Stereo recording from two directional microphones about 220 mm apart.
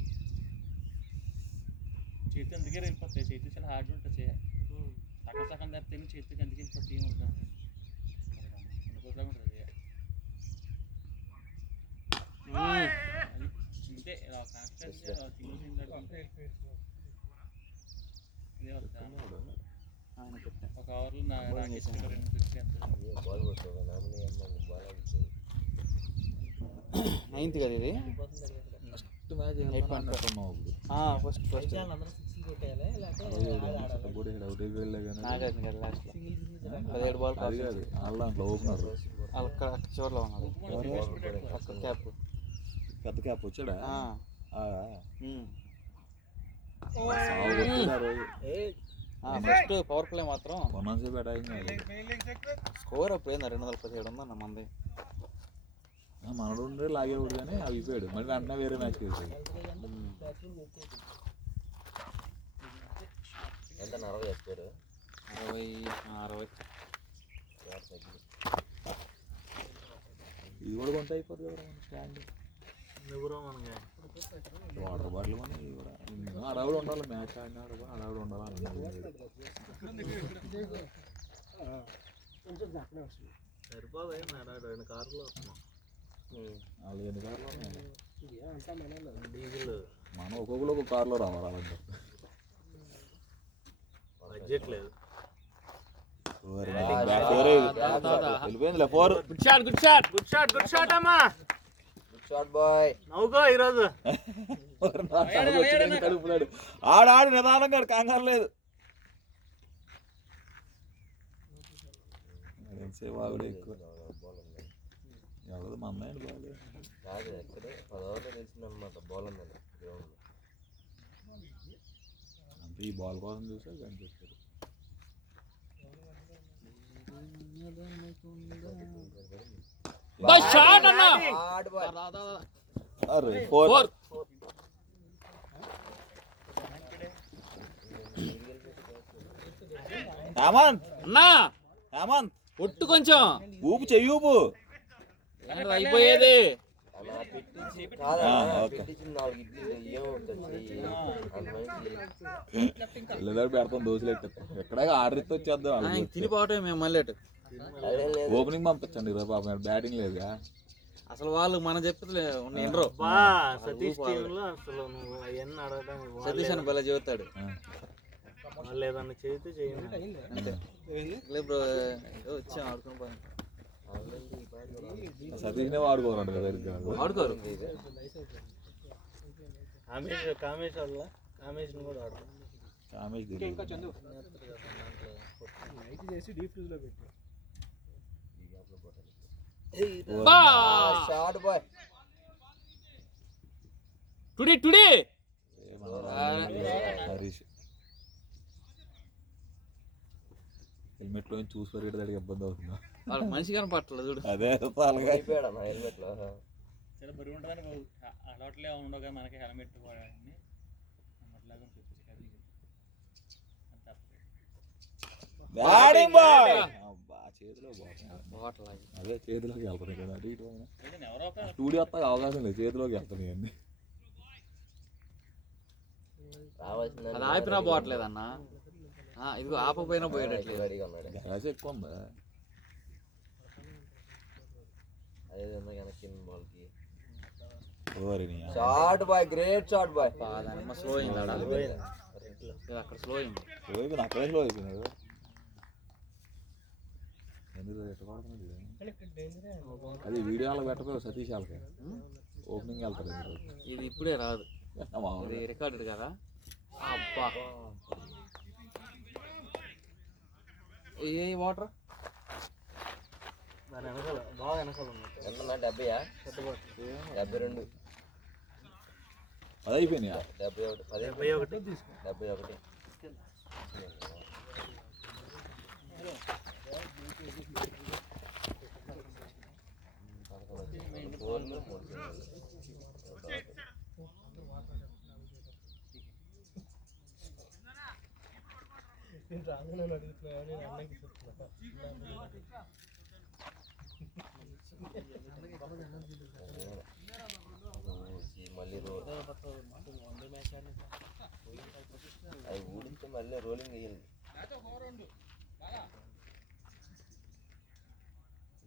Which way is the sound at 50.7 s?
25° right (ahead or behind).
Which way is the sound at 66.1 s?
25° left (ahead or behind).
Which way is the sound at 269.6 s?
25° right (ahead or behind).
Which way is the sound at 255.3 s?
20° left (ahead or behind).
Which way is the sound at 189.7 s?
5° right (ahead or behind).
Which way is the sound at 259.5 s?
5° right (ahead or behind).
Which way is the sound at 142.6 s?
20° left (ahead or behind).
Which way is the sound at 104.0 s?
30° right (ahead or behind).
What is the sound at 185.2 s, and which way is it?
Frog, 50° left (ahead or behind).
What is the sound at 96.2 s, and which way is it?
Chop, 5° left (ahead or behind).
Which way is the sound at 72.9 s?
10° right (ahead or behind).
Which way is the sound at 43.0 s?
30° right (ahead or behind).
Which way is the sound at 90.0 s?
50° left (ahead or behind).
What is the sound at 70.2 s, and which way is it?
Zipper, 40° left (ahead or behind).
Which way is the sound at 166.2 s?
15° left (ahead or behind).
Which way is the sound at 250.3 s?
25° right (ahead or behind).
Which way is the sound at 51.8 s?
50° left (ahead or behind).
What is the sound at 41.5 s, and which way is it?
Speech, 20° left (ahead or behind).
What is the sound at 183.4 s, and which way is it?
Speech, 30° left (ahead or behind).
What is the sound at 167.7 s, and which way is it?
Wild animals, 50° left (ahead or behind).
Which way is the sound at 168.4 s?
30° right (ahead or behind).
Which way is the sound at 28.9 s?
25° right (ahead or behind).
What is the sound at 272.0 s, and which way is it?
Speech, 20° left (ahead or behind).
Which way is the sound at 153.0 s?
45° right (ahead or behind).